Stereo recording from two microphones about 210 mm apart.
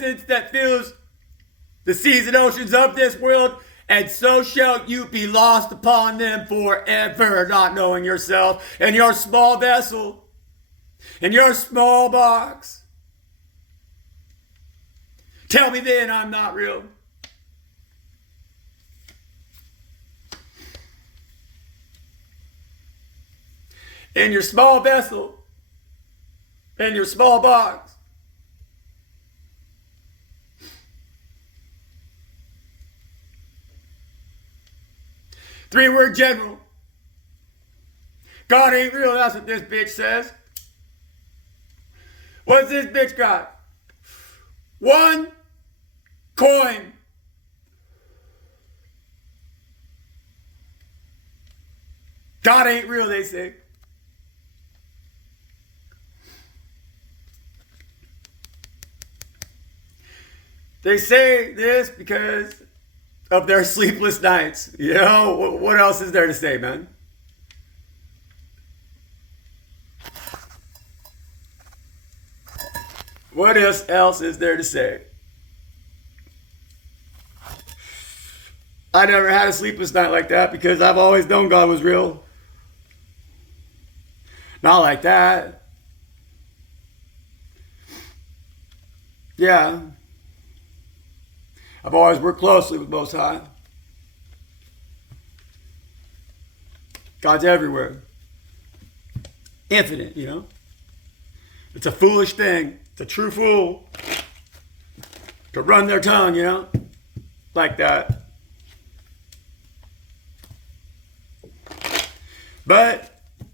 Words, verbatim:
substance that fills the seas and oceans of this world, and so shall you be lost upon them forever, not knowing yourself and your small vessel and your small box. Tell me then I'm not real. In your small vessel, in your small box. Three-word general. God ain't real, that's what this bitch says. What's this bitch got? One coin. God ain't real, they say. They say this because of their sleepless nights. You know, what else is there to say, man? What else is there to say? I never had a sleepless night like that because I've always known God was real. Not like that. Yeah. I've always worked closely with Most High. God's everywhere. Infinite, you know. It's a foolish thing. It's a true fool to run their tongue, you know, like that. But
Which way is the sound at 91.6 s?
60° left (ahead or behind).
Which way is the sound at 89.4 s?
65° left (ahead or behind).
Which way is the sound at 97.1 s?
65° left (ahead or behind).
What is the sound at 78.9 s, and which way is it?
A man's voice, 65° left (ahead or behind).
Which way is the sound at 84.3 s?
65° left (ahead or behind).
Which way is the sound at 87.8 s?
65° left (ahead or behind).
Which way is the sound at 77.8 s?
65° left (ahead or behind).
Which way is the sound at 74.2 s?
65° left (ahead or behind).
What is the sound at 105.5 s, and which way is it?
Speech, 65° left (ahead or behind).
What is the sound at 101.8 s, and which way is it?
Speech, 70° left (ahead or behind).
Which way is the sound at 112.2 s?
65° left (ahead or behind).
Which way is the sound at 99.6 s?
70° left (ahead or behind).